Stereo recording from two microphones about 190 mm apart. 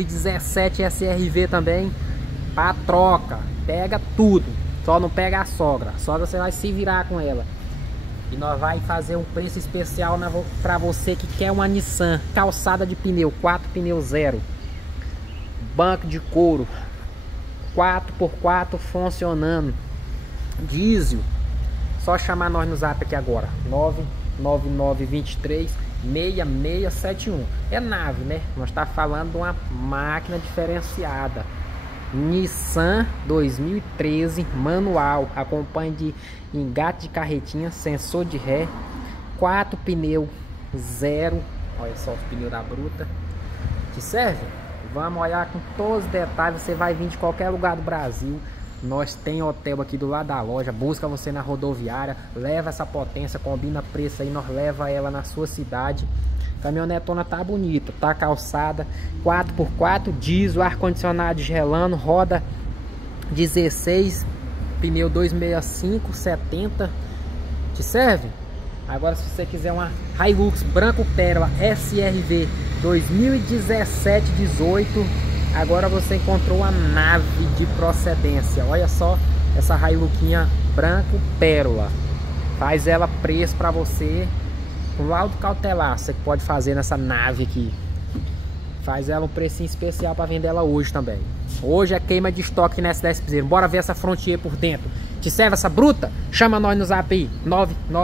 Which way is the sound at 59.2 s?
5° right (ahead or behind).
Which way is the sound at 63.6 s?
10° right (ahead or behind).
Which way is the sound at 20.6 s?
15° right (ahead or behind).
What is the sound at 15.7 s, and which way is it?
Speech, centre (ahead or behind).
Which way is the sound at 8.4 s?
20° right (ahead or behind).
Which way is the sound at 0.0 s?
15° right (ahead or behind).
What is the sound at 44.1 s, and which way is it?
Speech, 15° right (ahead or behind).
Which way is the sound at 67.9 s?
15° right (ahead or behind).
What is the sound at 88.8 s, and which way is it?
A woman's voice, 20° right (ahead or behind).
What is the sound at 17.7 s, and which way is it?
Speech, 5° left (ahead or behind).